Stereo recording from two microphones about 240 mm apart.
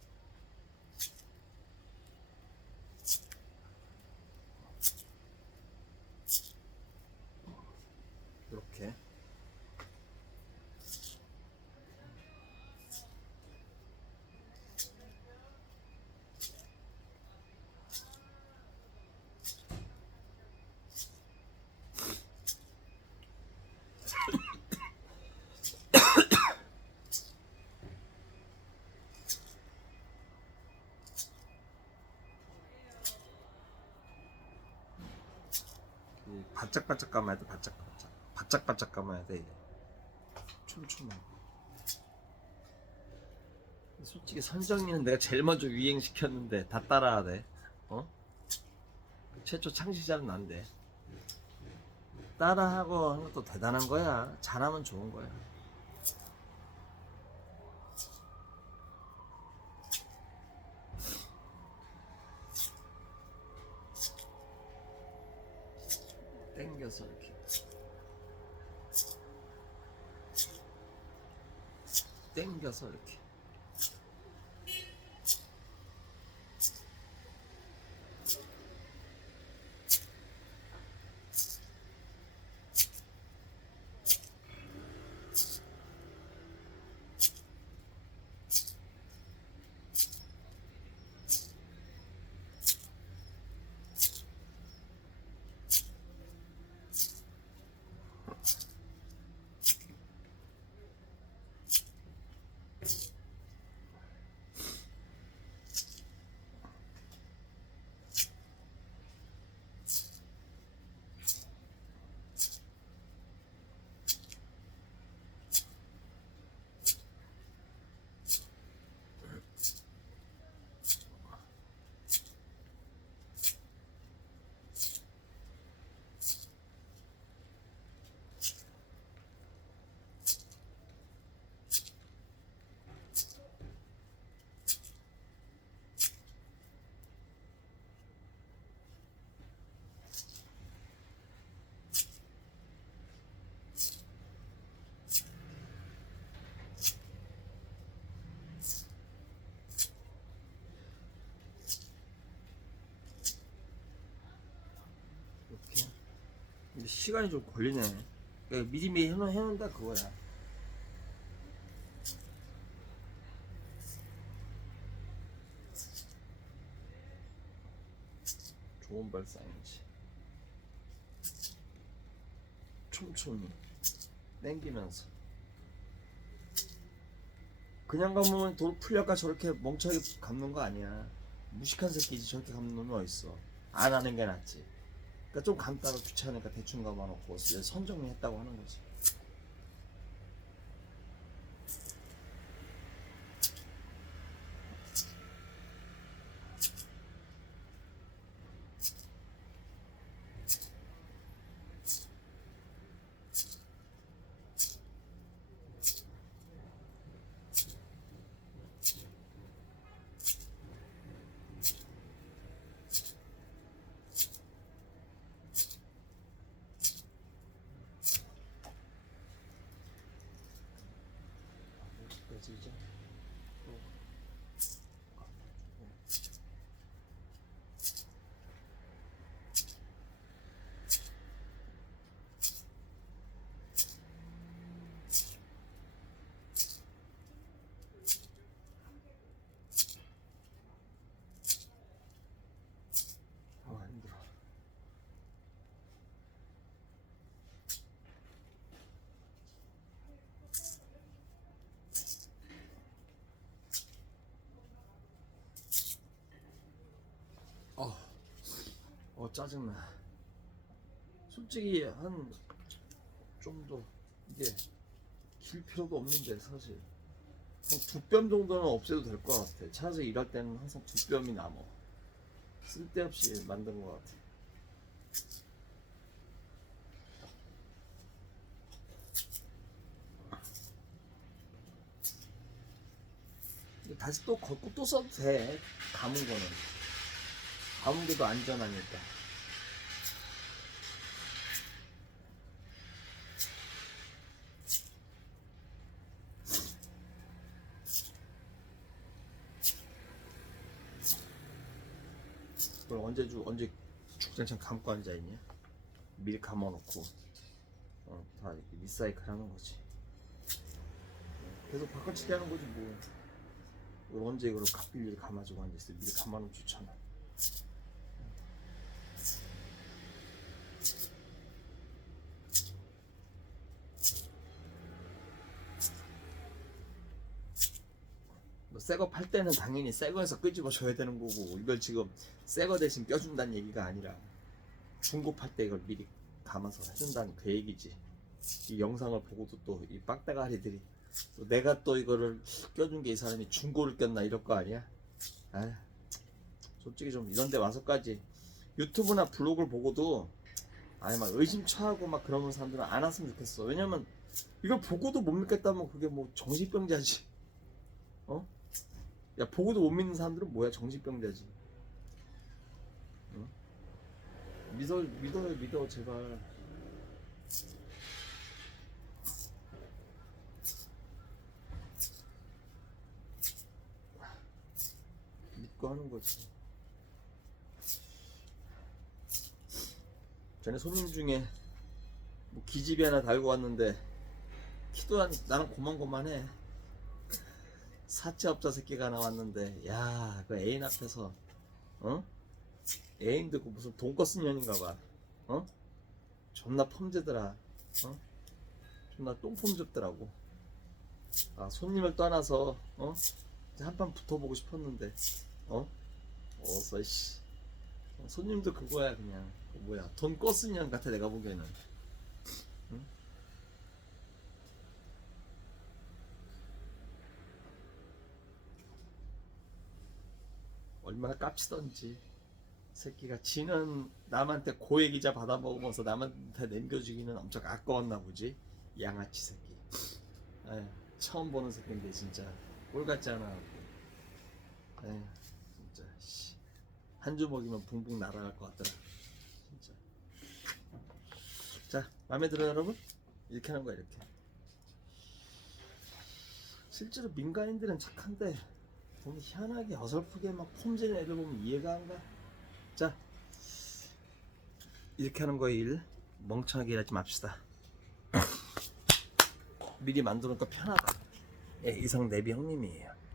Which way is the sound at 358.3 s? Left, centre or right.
Centre.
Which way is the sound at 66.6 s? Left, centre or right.
Centre.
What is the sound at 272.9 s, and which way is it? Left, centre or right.
A man's voice, centre.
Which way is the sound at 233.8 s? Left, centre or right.
Centre.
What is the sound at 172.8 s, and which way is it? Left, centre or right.
Speech, centre.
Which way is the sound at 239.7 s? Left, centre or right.
Centre.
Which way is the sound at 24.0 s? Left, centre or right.
Centre.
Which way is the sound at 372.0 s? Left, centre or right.
Centre.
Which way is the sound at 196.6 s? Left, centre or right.
Centre.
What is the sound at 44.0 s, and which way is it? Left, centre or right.
Speech, centre.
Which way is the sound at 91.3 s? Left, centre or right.
Centre.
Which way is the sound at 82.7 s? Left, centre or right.
Centre.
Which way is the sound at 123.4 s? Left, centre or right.
Centre.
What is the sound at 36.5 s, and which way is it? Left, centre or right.
Speech, centre.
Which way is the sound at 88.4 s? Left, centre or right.
Centre.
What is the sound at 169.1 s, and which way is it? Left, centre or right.
Speech, centre.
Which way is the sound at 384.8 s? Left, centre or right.
Centre.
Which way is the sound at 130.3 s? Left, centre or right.
Centre.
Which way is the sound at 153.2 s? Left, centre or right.
Centre.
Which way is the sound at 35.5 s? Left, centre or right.
Centre.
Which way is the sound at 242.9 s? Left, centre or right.
Centre.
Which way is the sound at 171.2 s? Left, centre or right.
Centre.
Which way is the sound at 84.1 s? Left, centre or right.
Centre.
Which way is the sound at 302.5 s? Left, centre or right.
Centre.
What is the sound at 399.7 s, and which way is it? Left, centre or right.
Speech, centre.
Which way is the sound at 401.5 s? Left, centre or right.
Centre.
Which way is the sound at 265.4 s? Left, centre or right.
Centre.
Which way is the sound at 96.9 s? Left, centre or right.
Centre.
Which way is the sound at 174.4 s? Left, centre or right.
Centre.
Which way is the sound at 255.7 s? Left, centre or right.
Centre.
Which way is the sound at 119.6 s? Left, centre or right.
Centre.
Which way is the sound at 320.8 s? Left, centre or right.
Centre.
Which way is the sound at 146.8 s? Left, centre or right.
Centre.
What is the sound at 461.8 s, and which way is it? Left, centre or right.
Speech, centre.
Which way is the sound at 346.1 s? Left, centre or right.
Centre.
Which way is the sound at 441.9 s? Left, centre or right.
Centre.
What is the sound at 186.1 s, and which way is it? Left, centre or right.
Speech, centre.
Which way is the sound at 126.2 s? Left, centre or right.
Centre.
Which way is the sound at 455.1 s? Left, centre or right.
Centre.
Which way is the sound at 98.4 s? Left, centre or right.
Centre.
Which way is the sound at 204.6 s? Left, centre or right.
Centre.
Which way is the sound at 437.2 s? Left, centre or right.
Centre.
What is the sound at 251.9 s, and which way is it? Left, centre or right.
Rattle, centre.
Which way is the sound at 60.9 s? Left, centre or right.
Centre.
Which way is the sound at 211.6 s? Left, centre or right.
Centre.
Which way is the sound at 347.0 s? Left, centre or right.
Centre.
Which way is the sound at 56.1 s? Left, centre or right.
Centre.